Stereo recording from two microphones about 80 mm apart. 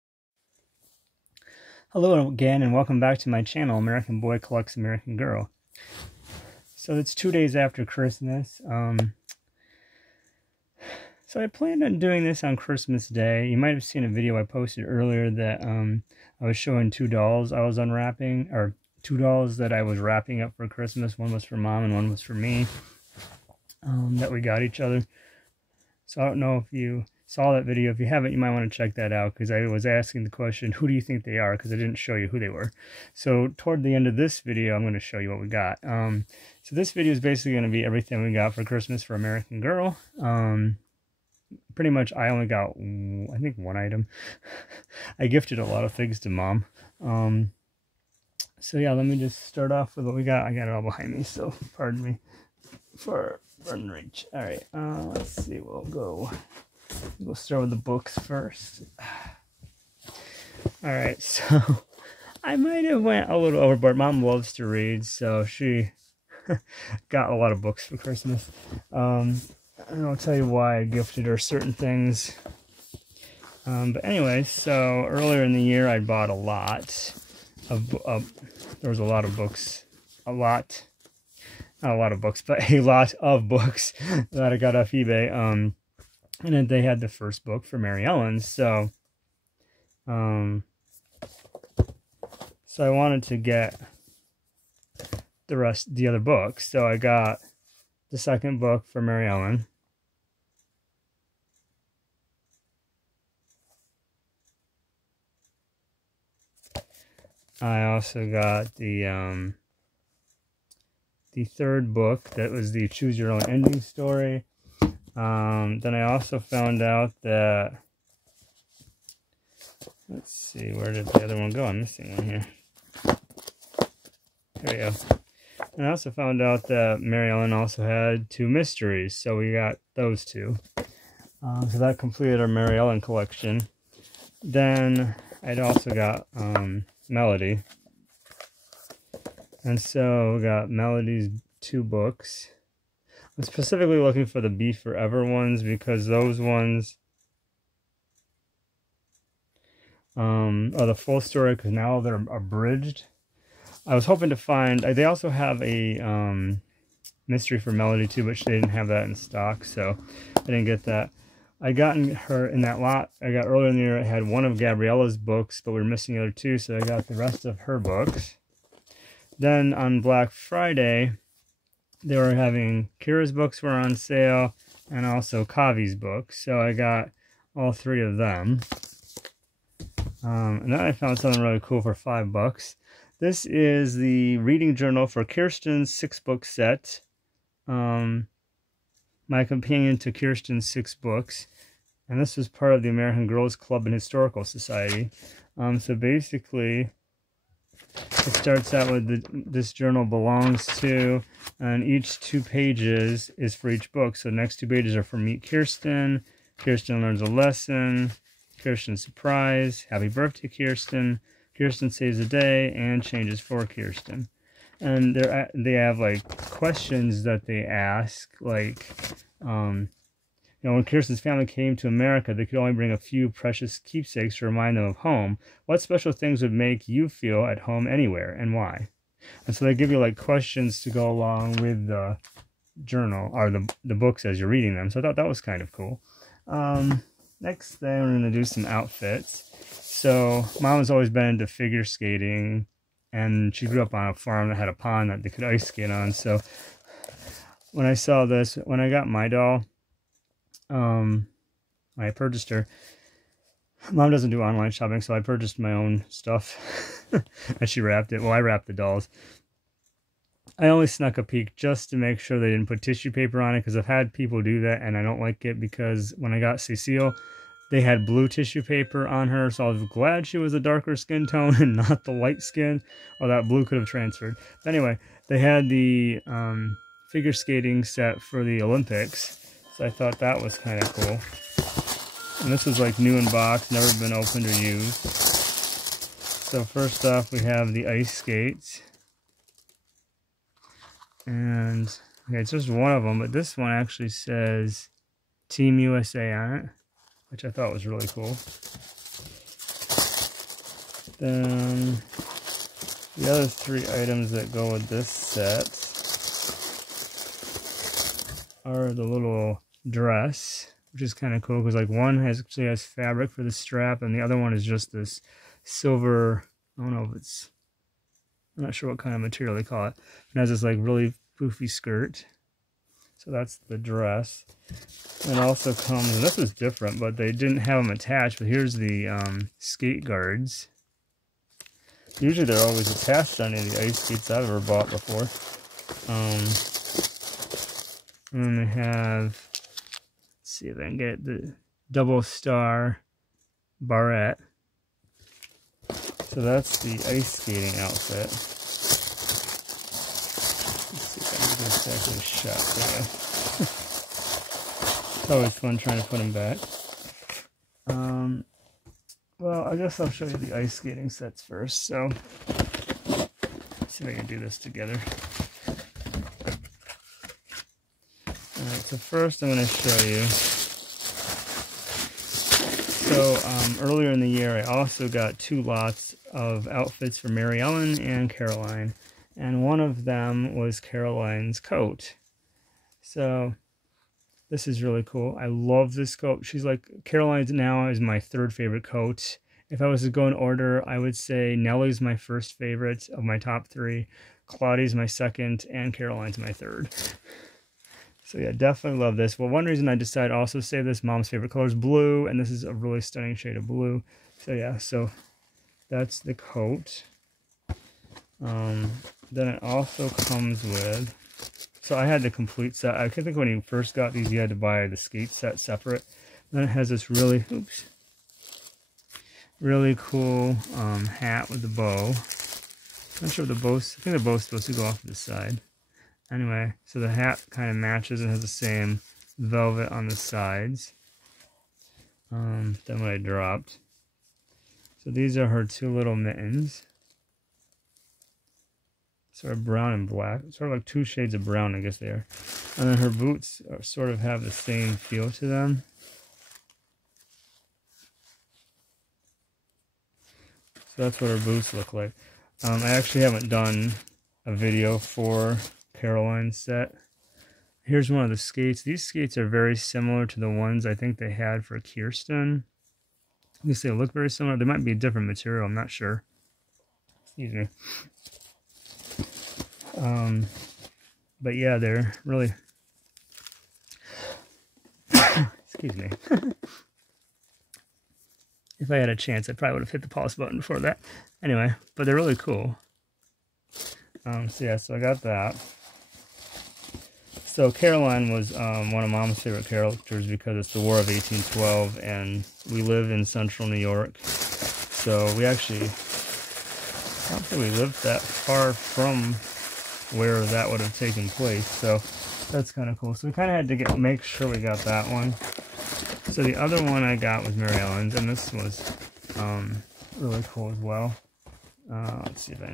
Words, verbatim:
Hello again and welcome back to my channel, American Boy Collects American Girl. So it's two days after Christmas. Um, so I planned on doing this on Christmas Day. You might have seen a video I posted earlier that um, I was showing two dolls I was unwrapping, or two dolls that I was wrapping up for Christmas. One was for Mom and one was for me, um, that we got each other. So I don't know if you saw that video. If you haven't, you might want to check that out, because I was asking the question, who do you think they are? Because I didn't show you who they were. So toward the end of this video, I'm going to show you what we got. Um, so this video is basically going to be everything we got for Christmas for American Girl. Um, pretty much I only got, I think, one item. I gifted a lot of things to Mom. Um, so yeah, let me just start off with what we got. I got it all behind me, so pardon me for run reach. All right, uh, let's see, we'll go. We'll start with the books first. Alright, so I might have went a little overboard. Mom loves to read, so she got a lot of books for Christmas. Um, and I'll tell you why I gifted her certain things. Um, but anyway, so earlier in the year I bought a lot of, uh, there was a lot of books, a lot, not a lot of books, but a lot of books that I got off eBay. Um, And then they had the first book for Mary Ellen, so um, so I wanted to get the rest, the other books. So I got the second book for Mary Ellen, I also got the um, the third book that was the Choose Your Own Ending story. Um, then I also found out that, let's see, where did the other one go? I'm missing one here. There we go. And I also found out that Mary Ellen also had two mysteries, so we got those two. Um, so that completed our Mary Ellen collection. Then I'd also got um, Melody. And so we got Melody's two books. I'm specifically looking for the Be Forever ones, because those ones um, are the full story, because now they're abridged. I was hoping to find, they also have a um, mystery for Melody too, but they didn't have that in stock, so I didn't get that. I got her in that lot I got earlier in the year. I had one of Gabriella's books, but we were missing the other two, so I got the rest of her books. Then on Black Friday, they were having, Kira's books were on sale, and also Kavi's books. So I got all three of them. Um, and then I found something really cool for five bucks. This is the reading journal for Kirsten's six-book set. Um, my companion to Kirsten's six books. And this was part of the American Girls Club and Historical Society. Um, so basically, it starts out with the, this journal belongs to, and each two pages is for each book. So the next two pages are for Meet Kirsten, Kirsten Learns a Lesson, Kirsten Surprise, Happy Birthday Kirsten, Kirsten Saves the Day, and Changes for Kirsten. And they're, they have like questions that they ask, like, um, you know, when Kirsten's family came to America, they could only bring a few precious keepsakes to remind them of home. What special things would make you feel at home anywhere, and why? And so they give you like questions to go along with the journal, or the, the books as you're reading them. So I thought that was kind of cool. Um, next thing, we're going to do some outfits. So Mom has always been into figure skating, and she grew up on a farm that had a pond that they could ice skate on. So when I saw this, when I got my doll, Um, I purchased her. Mom doesn't do online shopping, so I purchased my own stuff. And she wrapped it. Well, I wrapped the dolls. I only snuck a peek just to make sure they didn't put tissue paper on it, because I've had people do that and I don't like it, because when I got Cecile, they had blue tissue paper on her, so I was glad she was a darker skin tone and not the light skin, or that blue could have transferred. But anyway, they had the um, figure skating set for the Olympics, so I thought that was kind of cool. And this was like new in box, never been opened or used. So first off, we have the ice skates. And okay, it's just one of them, but this one actually says Team U S A on it, which I thought was really cool. Then the other three items that go with this set are the little dress, which is kind of cool, because like one has actually has fabric for the strap, and the other one is just this silver, I don't know if it's, I'm not sure what kind of material they call it. It has this like really poofy skirt. So that's the dress. It also comes, and this is different, but they didn't have them attached, but here's the um, skate guards. Usually they're always attached on any of the ice skates I've ever bought before. Um, and then they have, let's see if I can get it, the double star barrette. So that's the ice skating outfit. Let's see if I can get exactly a shot there. It's always fun trying to put them back. Um, well, I guess I'll show you the ice skating sets first. So, let's see if I can do this together. Alright, so first I'm going to show you. So um, earlier in the year, I also got two lots of outfits for Mary Ellen and Caroline, and one of them was Caroline's coat. So this is really cool. I love this coat. She's like, Caroline's now is my third favorite coat. If I was to go in order, I would say Nellie's my first favorite of my top three, Claudie's my second, and Caroline's my third. So yeah, definitely love this. Well, one reason I decided to also save this, Mom's favorite color is blue, and this is a really stunning shade of blue. So yeah, so that's the coat. Um, then it also comes with, so I had the complete set. I think when you first got these, you had to buy the skate set separate. Then it has this really, oops, really cool um, hat with the bow. I'm not sure if the bow, I think the bow's supposed to go off to the side. Anyway, so the hat kind of matches and has the same velvet on the sides um, than what I dropped. So these are her two little mittens. Sort of brown and black. Sort of like two shades of brown, I guess they are. And then her boots are, sort of have the same feel to them. So that's what her boots look like. Um, I actually haven't done a video for Caroline's set. Here's one of the skates. These skates are very similar to the ones I think they had for Kirsten. At least they look very similar. They might be a different material, I'm not sure. Excuse me. Um, but yeah, they're really... Excuse me. If I had a chance, I probably would have hit the pause button before that. Anyway, but they're really cool. Um, so yeah, so I got that. So Caroline was um, one of Mom's favorite characters because it's the War of eighteen twelve, and we live in central New York. So we actually, I don't think we lived that far from where that would have taken place. So that's kind of cool. So we kind of had to get make sure we got that one. So the other one I got was Mary Ellen's, and this was um, really cool as well. Uh, let's see if I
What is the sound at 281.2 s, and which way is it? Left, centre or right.
Speech, centre.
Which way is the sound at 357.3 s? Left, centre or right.
Left.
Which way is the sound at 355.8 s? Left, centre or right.
Left.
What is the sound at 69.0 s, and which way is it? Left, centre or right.
Speech, left.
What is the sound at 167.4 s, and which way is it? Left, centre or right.
Speech, centre.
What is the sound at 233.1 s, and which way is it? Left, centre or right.
Speech, centre.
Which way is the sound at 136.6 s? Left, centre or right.
Centre.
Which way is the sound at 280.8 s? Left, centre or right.
Left.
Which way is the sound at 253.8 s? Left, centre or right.
Centre.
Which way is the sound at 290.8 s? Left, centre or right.
Centre.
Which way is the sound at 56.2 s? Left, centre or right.
Left.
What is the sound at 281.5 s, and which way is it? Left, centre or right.
Horse, left.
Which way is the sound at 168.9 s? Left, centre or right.
Centre.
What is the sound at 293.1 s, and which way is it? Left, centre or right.
Speech, left.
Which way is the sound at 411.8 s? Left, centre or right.
Centre.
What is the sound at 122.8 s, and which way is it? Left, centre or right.
Walk, left.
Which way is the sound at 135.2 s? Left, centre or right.
Centre.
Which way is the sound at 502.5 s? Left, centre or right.
Centre.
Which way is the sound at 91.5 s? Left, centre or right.
Left.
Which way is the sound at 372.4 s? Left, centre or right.
Centre.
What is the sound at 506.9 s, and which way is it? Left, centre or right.
Speech, centre.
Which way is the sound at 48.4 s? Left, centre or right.
Centre.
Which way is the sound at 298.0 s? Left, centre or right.
Left.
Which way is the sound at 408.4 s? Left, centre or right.
Centre.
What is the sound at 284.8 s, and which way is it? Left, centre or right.
Crumpling, left.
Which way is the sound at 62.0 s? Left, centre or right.
Centre.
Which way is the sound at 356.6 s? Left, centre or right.
Left.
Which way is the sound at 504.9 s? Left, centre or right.
Left.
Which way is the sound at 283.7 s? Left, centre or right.
Left.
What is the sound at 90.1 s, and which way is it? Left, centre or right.
Speech, centre.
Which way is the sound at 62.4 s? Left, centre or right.
Centre.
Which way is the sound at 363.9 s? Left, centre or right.
Centre.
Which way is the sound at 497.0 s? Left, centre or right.
Left.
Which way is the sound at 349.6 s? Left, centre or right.
Left.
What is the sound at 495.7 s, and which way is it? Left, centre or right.
Crumpling, left.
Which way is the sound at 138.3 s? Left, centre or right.
Left.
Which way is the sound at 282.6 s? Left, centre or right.
Left.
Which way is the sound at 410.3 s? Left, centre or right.
Left.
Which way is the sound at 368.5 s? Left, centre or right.
Left.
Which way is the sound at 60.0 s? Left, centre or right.
Left.